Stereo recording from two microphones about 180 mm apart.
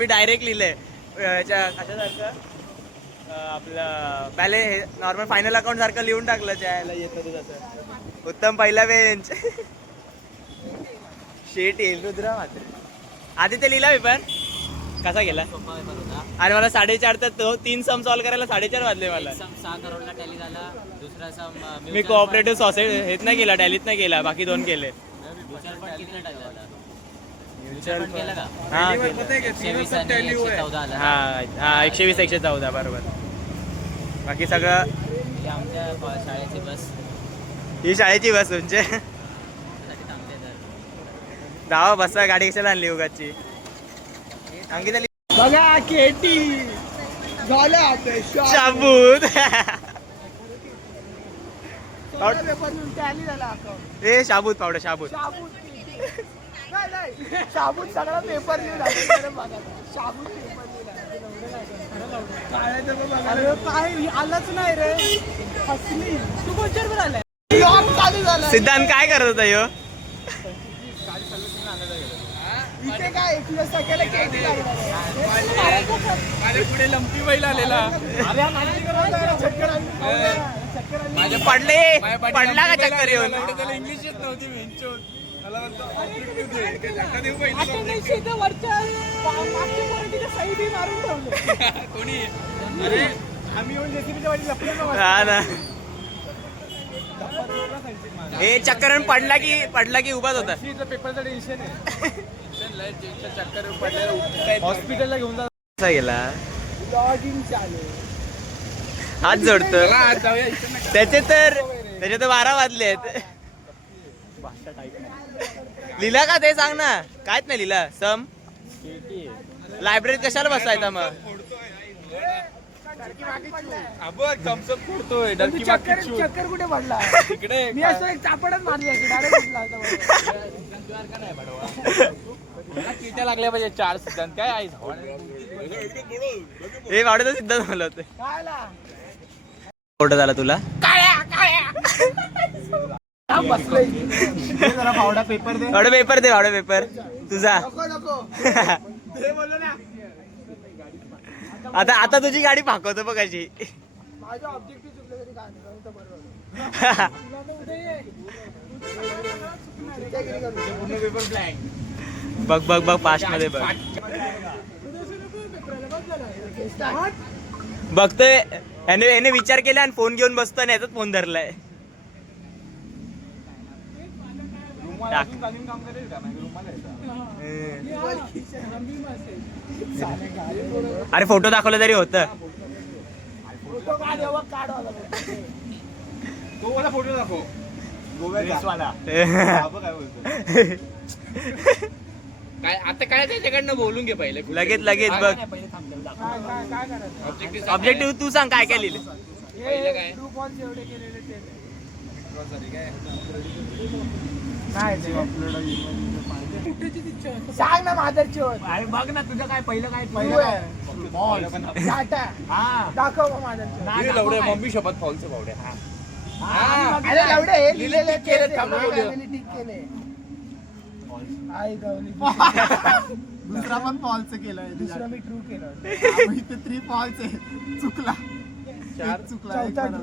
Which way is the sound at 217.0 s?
5° left (ahead or behind).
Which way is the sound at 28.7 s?
25° left (ahead or behind).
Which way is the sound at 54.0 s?
20° left (ahead or behind).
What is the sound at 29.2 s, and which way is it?
Speech, 65° left (ahead or behind).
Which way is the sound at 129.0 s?
20° left (ahead or behind).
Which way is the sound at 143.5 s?
5° left (ahead or behind).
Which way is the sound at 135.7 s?
65° left (ahead or behind).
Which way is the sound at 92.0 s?
55° left (ahead or behind).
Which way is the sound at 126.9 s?
10° left (ahead or behind).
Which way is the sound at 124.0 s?
30° left (ahead or behind).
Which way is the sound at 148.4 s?
20° left (ahead or behind).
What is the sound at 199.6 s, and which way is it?
Speech, 60° left (ahead or behind).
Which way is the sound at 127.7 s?
70° left (ahead or behind).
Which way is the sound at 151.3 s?
15° left (ahead or behind).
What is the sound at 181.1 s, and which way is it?
A man's voice, 15° left (ahead or behind).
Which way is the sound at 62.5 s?
80° left.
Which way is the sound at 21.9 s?
35° left (ahead or behind).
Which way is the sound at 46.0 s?
60° left (ahead or behind).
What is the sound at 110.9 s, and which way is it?
Speech, centre (ahead or behind).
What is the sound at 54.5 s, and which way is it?
A woman's voice, 10° left (ahead or behind).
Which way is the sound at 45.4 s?
50° left (ahead or behind).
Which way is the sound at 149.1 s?
70° right (ahead or behind).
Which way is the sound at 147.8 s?
Centre (ahead or behind).